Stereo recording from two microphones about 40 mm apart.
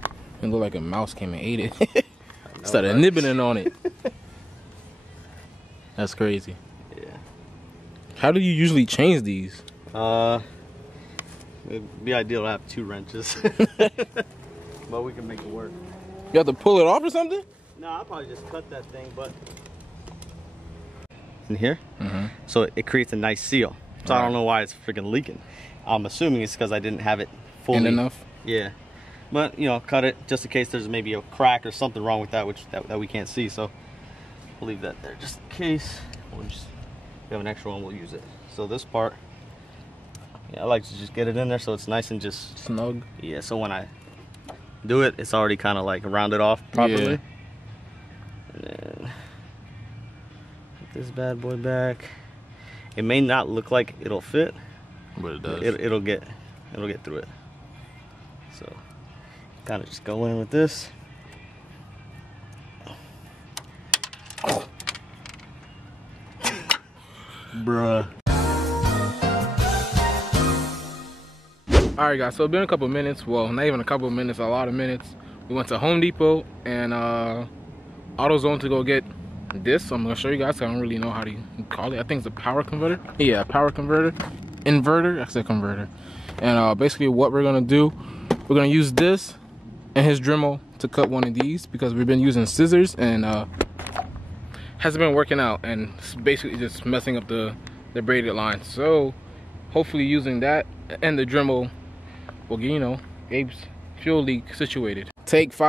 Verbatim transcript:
It looked like a mouse came and ate it. Started right? nibbling on it. That's crazy. Yeah. How do you usually change these? Uh, it'd be ideal to have two wrenches. But we can make it work. You have to pull it off or something? No, I'll probably just cut that thing, but in here, mm-hmm. so it creates a nice seal. So right. I don't know why it's freaking leaking. I'm assuming it's because I didn't have it fully in enough. Yeah, but you know, cut it just in case there's maybe a crack or something wrong with that, which that, that we can't see. So we'll leave that there just in case. We'll just if we have an extra one, we'll use it. So this part, yeah, I like to just get it in there so it's nice and just snug. Yeah, so when I do it, it's already kind of like rounded off properly. Yeah. And then put this bad boy back. It may not look like it'll fit, but it does. It, it'll get, it'll get through it. So, kind of just go in with this. Oh. Bruh. All right, guys. So it's been a couple minutes. Well, not even a couple of minutes. A lot of minutes. We went to Home Depot and uh, AutoZone to go get this. So I'm gonna show you guys. I don't really know how to call it. I think it's a power converter. Yeah, power converter, inverter. I said converter. And uh, basically, what we're gonna do, we're gonna use this and his Dremel to cut one of these because we've been using scissors and uh, hasn't been working out, and it's basically just messing up the the braided line. So hopefully, using that and the Dremel will get, you know, Gabe's fuel leak situated. Take five.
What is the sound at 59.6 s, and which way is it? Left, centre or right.
Speech, centre.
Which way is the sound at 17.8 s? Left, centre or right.
Right.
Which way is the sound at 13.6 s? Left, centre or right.
Centre.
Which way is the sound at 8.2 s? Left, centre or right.
Centre.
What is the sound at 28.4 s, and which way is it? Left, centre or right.
Speech, centre.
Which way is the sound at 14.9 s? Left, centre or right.
Centre.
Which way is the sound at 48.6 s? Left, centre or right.
Centre.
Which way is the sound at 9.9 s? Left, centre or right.
Left.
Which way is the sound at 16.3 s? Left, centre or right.
Centre.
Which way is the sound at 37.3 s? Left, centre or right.
Centre.